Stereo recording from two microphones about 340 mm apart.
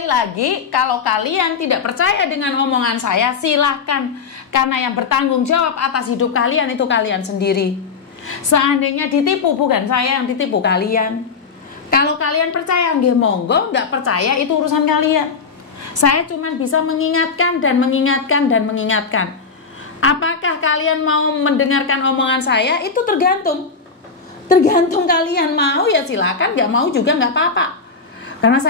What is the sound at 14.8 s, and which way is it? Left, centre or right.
A woman's voice, left.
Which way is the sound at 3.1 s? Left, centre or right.
Left.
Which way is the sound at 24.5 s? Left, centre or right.
Left.